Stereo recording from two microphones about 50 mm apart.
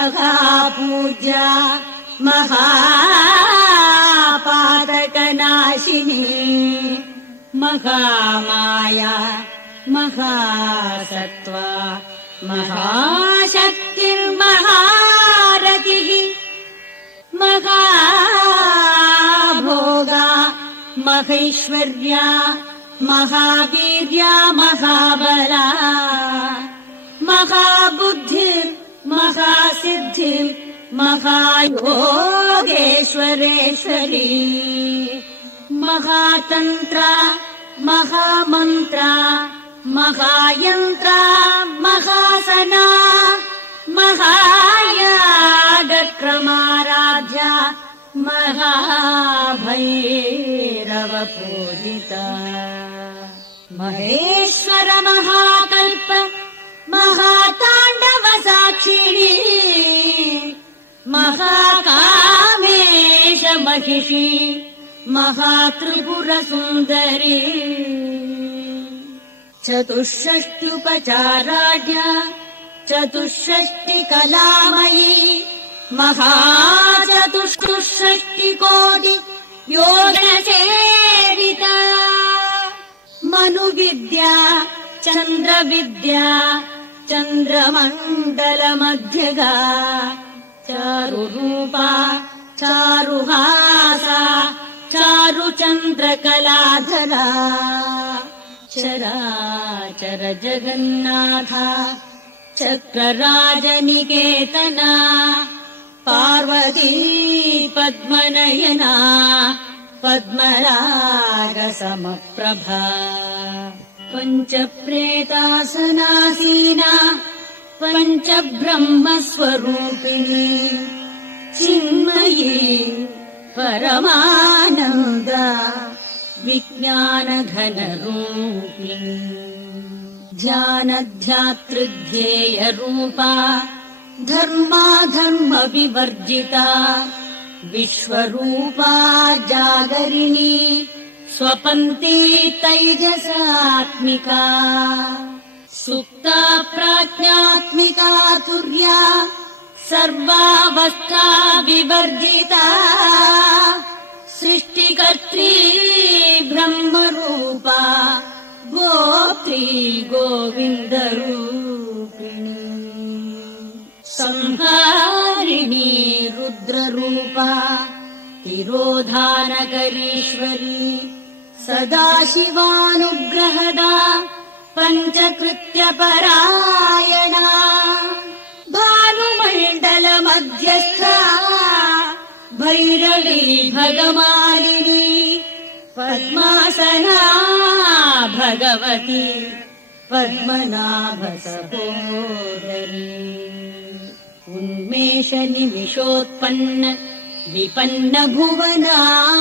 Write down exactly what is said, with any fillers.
മഹാപൂജ മഹാപാതകനാശിനി മഹാമായ മഹാസത്വ മഹാശക്തിർമഹാരഥിഃ മഹാഭോഗ മഹൈശ്വര്യ മഹാവീര്യ മഹാബല മഹാബുദ്ധിർ മഹാസിദ്ധിർ മഹായോഗേശ്വരേശ്വരി മഹാതന്ത്ര മഹാമന്ത്ര മഹായന്ത്ര മഹാസന മഹായാഗക്രമാരാധ്യ മഹാഭൈരവ പൂജിത മഹേശ്വര മഹാകಲ್ಪ മഹാതാണ്ഡവ സാക്ഷിണി മഹാകാമേശ महिषी महात्रिपुर सुंदरी चतुष्षष्ट्युपचाराढ्या चतुष्षष्टि कलामयी महाचतुष्षष्टि कोटि योगन सेविता मनुविद्या चंद्रविद्या चंद्रमंडल मध्यगा चारुरूपा चारुहासा चारुचंद्रकलाधरा चराचर जगन्नाथा चक्रराजनिकेतना पार्वती पद्मनयना पद्मरागसमप्रभा पञ्चप्रेतासनासीना पञ्चब्रह्मस्वरूपिणी चिन्मयी परमानन्द विज्ञानघनरूपिणी ध्यानध्यातृध्येयरूपा धर्माधर्मविवर्जिता विश्वरूपा जागरिणी स्वपन्ती तैजसात्मिका सुप्ता प्राज्ञात्मिका तुर्या सर्वावस्था विवर्जिता सृष्टिकर्त्री ब्रह्मरूपा गोत्री गोविन्दरूपिणी संहारिणी रुद्ररूपा तिरोधानकरीश्वरी सदाशिवानुग्रहदा पञ्चकृत्यपरायणा भानुमण्डल मध्यस्था भैरवी भगमालिनी पद्मासना भगवती पद्मनाभसहोदरी उन्मेष निमिषोत्पन्न विपन्न भुवना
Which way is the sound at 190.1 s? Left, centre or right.
Right.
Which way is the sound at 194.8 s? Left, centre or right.
Right.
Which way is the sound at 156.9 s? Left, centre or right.
Right.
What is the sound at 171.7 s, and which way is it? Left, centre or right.
Music, right.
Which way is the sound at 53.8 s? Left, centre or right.
Right.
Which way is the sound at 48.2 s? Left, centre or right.
Right.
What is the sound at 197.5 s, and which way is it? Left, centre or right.
Music, right.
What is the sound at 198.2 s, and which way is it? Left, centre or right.
Music, right.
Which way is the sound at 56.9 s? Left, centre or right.
Right.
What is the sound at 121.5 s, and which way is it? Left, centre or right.
Music, right.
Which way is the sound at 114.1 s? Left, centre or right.
Right.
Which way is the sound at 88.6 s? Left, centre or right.
Right.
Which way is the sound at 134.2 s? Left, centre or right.
Right.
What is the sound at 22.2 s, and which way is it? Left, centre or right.
Mantra, right.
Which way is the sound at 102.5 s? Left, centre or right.
Right.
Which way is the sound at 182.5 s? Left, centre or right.
Right.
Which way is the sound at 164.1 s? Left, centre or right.
Right.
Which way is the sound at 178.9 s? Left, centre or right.
Right.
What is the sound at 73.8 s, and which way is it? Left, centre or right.
Music, right.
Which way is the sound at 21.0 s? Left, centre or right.
Right.